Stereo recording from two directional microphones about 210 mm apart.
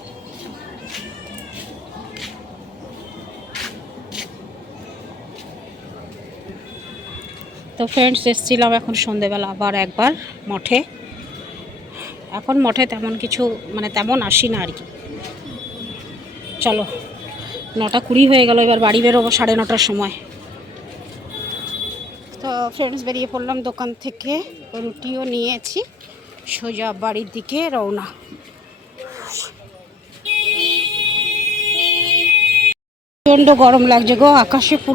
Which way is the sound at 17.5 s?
20° right (ahead or behind).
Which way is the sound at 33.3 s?
35° right (ahead or behind).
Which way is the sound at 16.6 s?
10° right (ahead or behind).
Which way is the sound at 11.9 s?
15° right (ahead or behind).